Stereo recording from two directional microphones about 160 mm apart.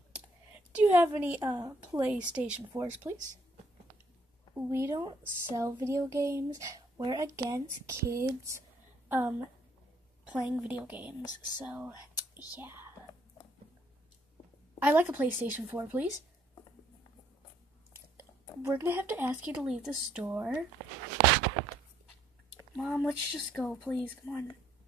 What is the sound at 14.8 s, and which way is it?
Speech, 10° right (ahead or behind).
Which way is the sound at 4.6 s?
15° right (ahead or behind).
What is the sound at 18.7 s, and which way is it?
Speech, 15° right (ahead or behind).